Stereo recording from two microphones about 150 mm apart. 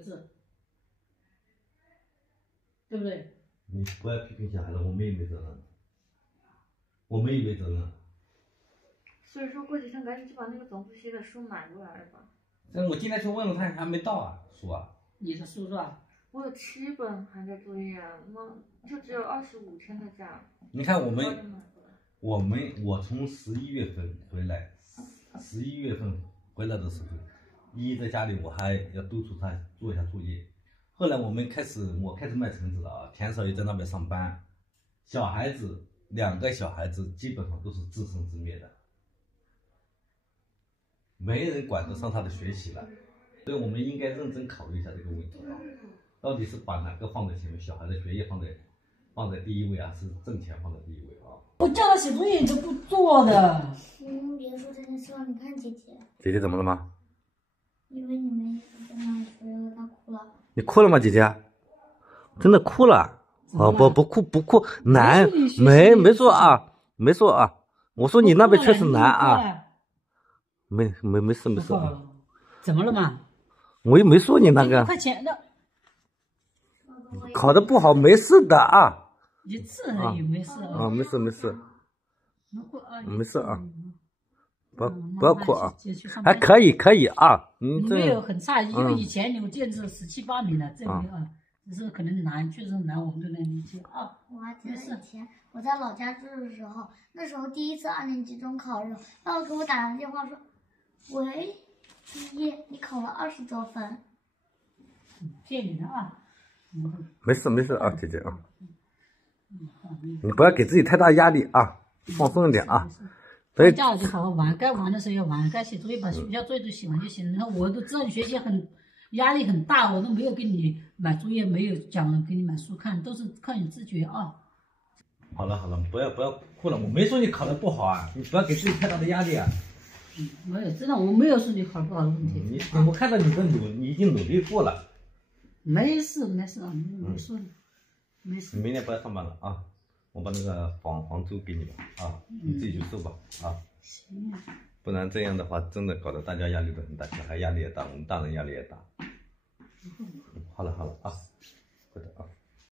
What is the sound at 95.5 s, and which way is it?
A woman's voice, 5° right (ahead or behind).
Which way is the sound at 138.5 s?
Centre (ahead or behind).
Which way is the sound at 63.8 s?
Centre (ahead or behind).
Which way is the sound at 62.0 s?
Centre (ahead or behind).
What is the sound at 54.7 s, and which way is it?
A woman's voice, 20° left (ahead or behind).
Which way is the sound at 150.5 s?
10° left (ahead or behind).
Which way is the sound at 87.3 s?
10° left (ahead or behind).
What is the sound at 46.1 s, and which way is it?
Speech, 15° left (ahead or behind).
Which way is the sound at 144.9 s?
10° right (ahead or behind).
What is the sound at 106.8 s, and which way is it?
Speech, 10° left (ahead or behind).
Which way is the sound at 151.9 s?
Centre (ahead or behind).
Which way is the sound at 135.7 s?
15° left (ahead or behind).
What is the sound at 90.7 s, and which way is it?
Speech, 10° left (ahead or behind).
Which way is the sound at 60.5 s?
5° left (ahead or behind).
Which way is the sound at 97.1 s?
20° left (ahead or behind).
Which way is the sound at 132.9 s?
10° right (ahead or behind).